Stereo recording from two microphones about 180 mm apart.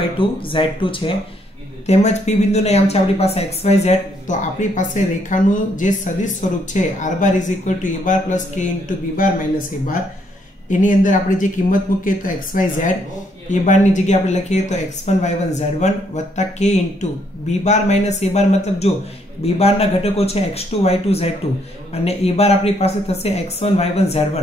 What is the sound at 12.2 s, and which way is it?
Speech, 50° left (ahead or behind).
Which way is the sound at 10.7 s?
45° left (ahead or behind).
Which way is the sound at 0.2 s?
30° left (ahead or behind).